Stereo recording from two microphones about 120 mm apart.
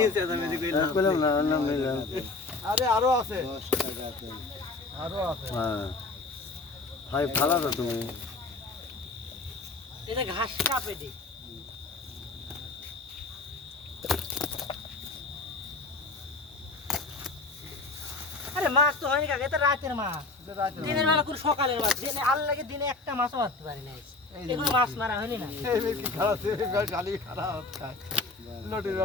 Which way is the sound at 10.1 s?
40° right (ahead or behind).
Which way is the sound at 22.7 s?
20° right (ahead or behind).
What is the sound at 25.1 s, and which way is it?
Speech, 20° right (ahead or behind).